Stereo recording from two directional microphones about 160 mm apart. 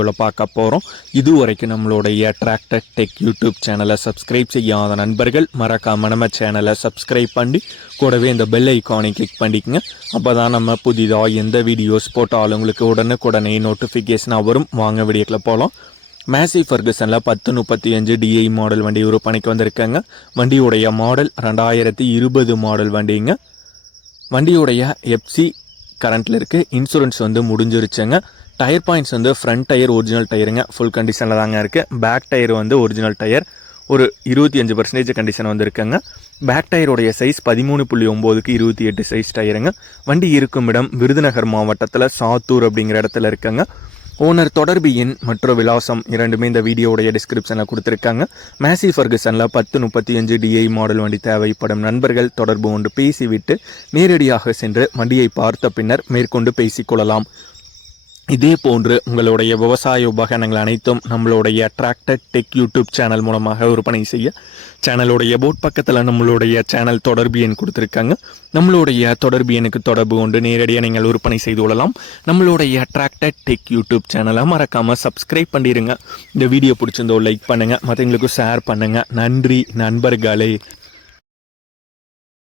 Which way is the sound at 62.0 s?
30° left (ahead or behind).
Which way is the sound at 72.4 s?
55° left (ahead or behind).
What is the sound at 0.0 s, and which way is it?
Speech, 35° left (ahead or behind).